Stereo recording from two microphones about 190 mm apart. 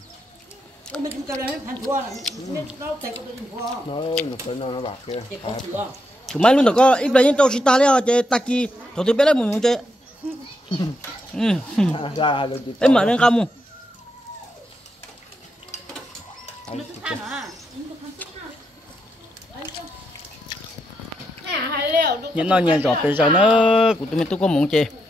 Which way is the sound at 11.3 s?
5° left (ahead or behind).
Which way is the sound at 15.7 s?
40° left (ahead or behind).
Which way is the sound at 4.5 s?
30° left (ahead or behind).